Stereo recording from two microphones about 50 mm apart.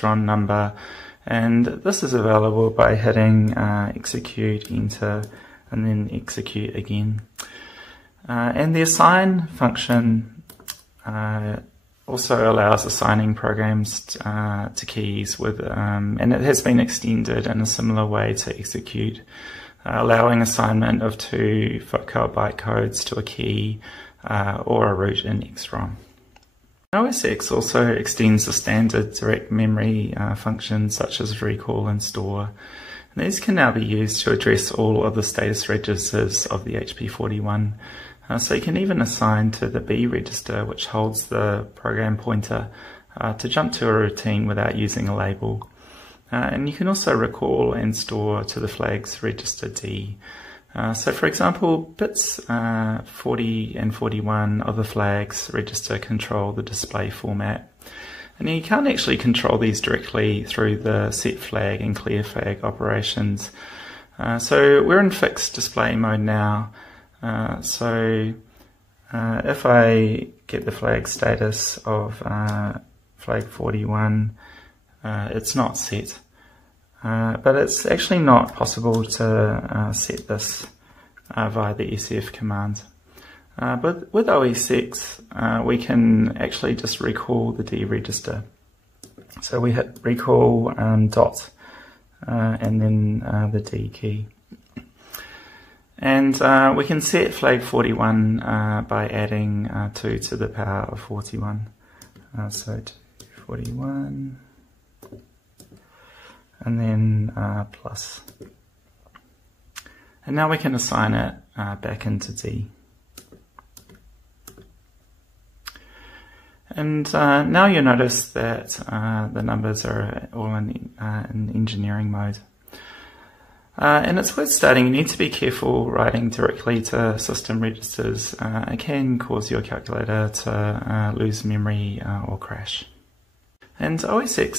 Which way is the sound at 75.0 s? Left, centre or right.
Centre.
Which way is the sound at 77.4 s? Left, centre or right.
Right.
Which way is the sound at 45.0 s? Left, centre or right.
Right.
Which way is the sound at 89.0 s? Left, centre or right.
Right.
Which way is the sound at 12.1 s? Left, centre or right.
Right.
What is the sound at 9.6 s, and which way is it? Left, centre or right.
Speech, centre.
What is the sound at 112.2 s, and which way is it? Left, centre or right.
Speech, right.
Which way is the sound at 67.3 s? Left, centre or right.
Centre.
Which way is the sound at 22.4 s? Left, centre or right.
Centre.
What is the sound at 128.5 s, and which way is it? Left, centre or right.
Speech, centre.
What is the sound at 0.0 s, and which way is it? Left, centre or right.
Speech, centre.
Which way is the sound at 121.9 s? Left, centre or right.
Right.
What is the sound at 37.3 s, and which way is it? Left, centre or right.
Speech, right.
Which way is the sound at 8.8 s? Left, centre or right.
Right.